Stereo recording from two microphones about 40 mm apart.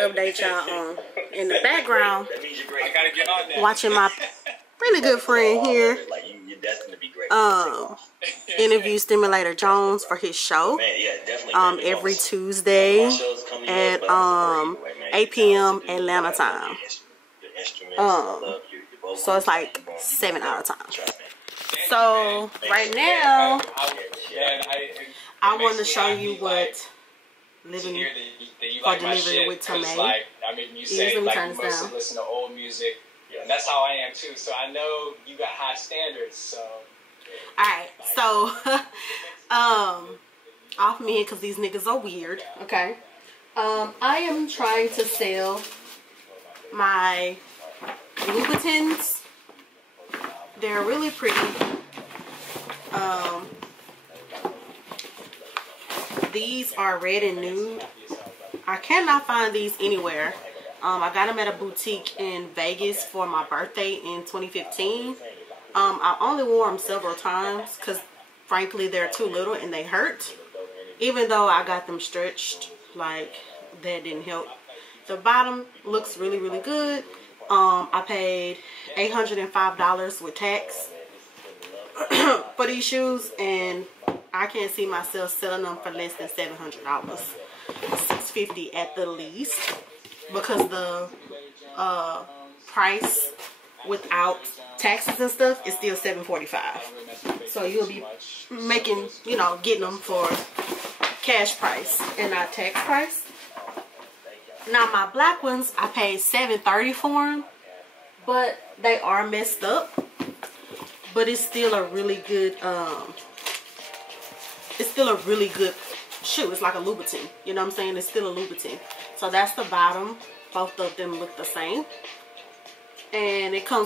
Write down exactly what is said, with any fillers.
Update y'all um in the background. Watching my really good friend here. Um, interview Stimulator Jones for his show. Um, every Tuesday at um eight P M Atlanta time. Um, so it's like seven hour time. So right now, I want to show you what living for delivery with Tomei is. Let me turn this down. Listen to old music, and that's how I am too. So I know you got high standards. So all right, so um, off me because these niggas are weird. Okay, um, I am trying to sell my Louboutins. They're really pretty. Um, these are red and nude. I cannot find these anywhere. Um, I got them at a boutique in Vegas for my birthday in twenty fifteen. Um, I only wore them several times because, frankly, they're too little and they hurt. Even though I got them stretched, like, that didn't help. The bottom looks really, really good. Um, I paid eight hundred five dollars with tax for these shoes, and I can't see myself selling them for less than seven hundred dollars. six fifty at the least, because the uh, price without taxes and stuff is still seven forty-five. So you'll be making, you know, getting them for cash price and not tax price. Now my black ones, I paid seven thirty for them, but they are messed up. But it's still a really good, um, it's still a really good shoe. It's like a Louboutin, you know what I'm saying? It's still a Louboutin. So that's the bottom. Both of them look the same, and it comes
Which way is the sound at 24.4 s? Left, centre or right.
Left.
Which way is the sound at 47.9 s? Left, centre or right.
Centre.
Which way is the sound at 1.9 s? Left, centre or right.
Centre.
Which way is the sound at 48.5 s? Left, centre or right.
Centre.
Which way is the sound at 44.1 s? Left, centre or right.
Left.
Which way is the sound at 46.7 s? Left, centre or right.
Left.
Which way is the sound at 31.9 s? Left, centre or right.
Left.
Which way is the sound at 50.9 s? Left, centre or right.
Left.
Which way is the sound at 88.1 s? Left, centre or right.
Centre.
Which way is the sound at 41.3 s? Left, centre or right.
Centre.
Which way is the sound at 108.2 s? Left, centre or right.
Left.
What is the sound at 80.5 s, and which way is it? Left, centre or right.
Speech, centre.